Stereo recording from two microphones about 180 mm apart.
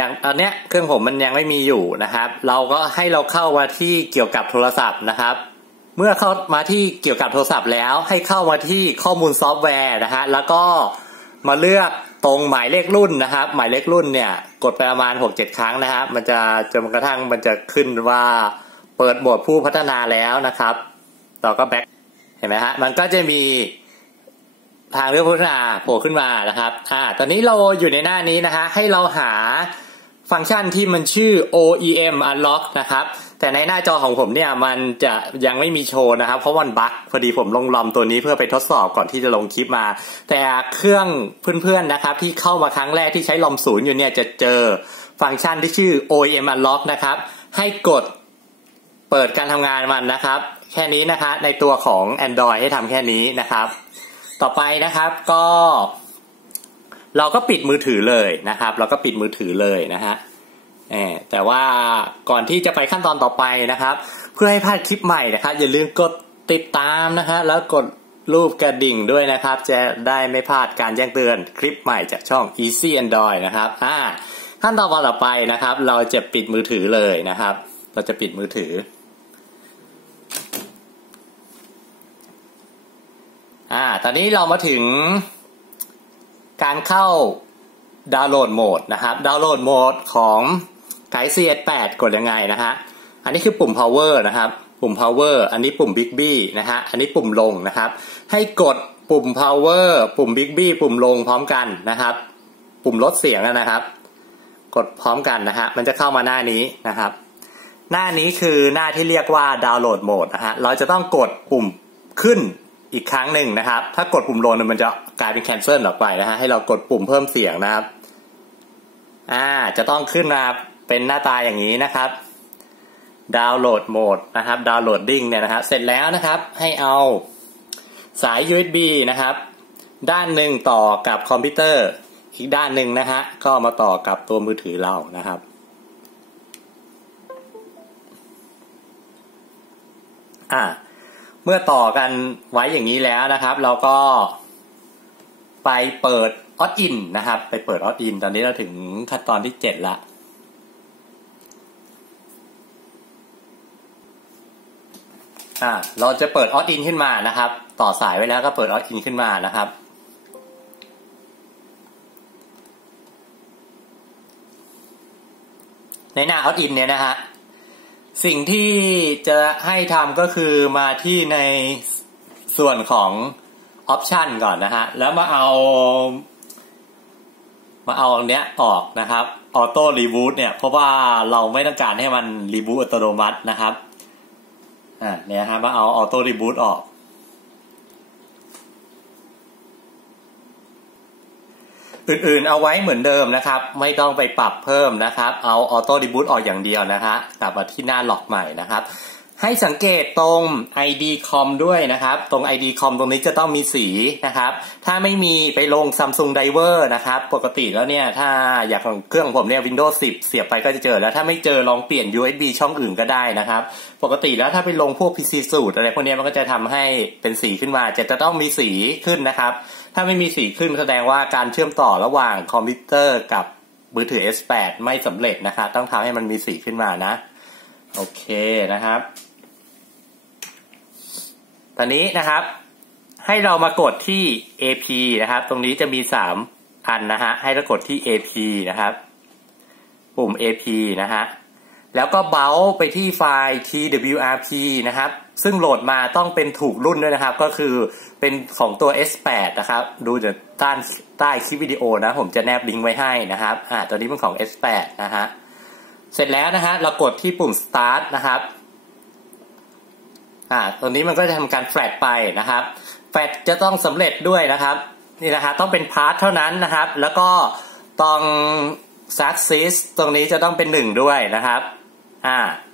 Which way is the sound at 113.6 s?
15° left (ahead or behind).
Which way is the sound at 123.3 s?
10° left (ahead or behind).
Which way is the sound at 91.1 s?
20° left (ahead or behind).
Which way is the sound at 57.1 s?
10° left (ahead or behind).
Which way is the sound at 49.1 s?
20° left (ahead or behind).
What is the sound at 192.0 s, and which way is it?
A man's voice, 20° left (ahead or behind).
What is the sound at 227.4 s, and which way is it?
Speech, 20° left (ahead or behind).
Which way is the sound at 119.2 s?
20° left (ahead or behind).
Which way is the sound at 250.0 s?
15° left (ahead or behind).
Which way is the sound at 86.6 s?
20° left (ahead or behind).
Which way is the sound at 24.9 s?
20° left (ahead or behind).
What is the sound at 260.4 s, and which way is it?
Speech, 20° left (ahead or behind).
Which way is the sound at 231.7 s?
15° left (ahead or behind).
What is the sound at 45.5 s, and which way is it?
Speech, 20° left (ahead or behind).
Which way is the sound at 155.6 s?
15° left (ahead or behind).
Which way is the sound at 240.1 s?
10° left (ahead or behind).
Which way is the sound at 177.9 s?
25° left (ahead or behind).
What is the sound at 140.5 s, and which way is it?
A man's voice, 15° left (ahead or behind).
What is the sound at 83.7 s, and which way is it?
Speech, 20° left (ahead or behind).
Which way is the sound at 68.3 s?
25° left (ahead or behind).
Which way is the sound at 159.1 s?
20° left (ahead or behind).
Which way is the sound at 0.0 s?
20° left (ahead or behind).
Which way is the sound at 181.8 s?
30° left (ahead or behind).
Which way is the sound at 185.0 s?
35° left (ahead or behind).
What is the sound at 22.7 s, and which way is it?
Speech, 20° left (ahead or behind).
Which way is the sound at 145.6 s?
20° left (ahead or behind).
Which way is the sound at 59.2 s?
30° left (ahead or behind).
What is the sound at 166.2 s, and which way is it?
Speech, 20° left (ahead or behind).